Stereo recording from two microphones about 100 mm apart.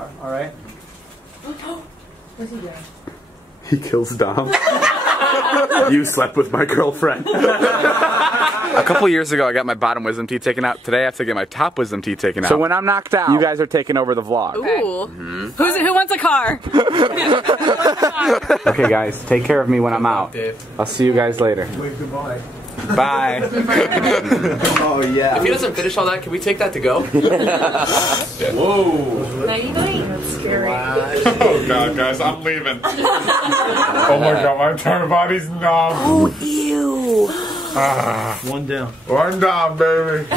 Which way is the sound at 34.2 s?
5° right (ahead or behind).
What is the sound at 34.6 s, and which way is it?
Speech, 10° left (ahead or behind).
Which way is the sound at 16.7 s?
50° right (ahead or behind).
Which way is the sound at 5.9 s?
25° left (ahead or behind).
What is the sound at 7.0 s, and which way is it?
Speech, 10° left (ahead or behind).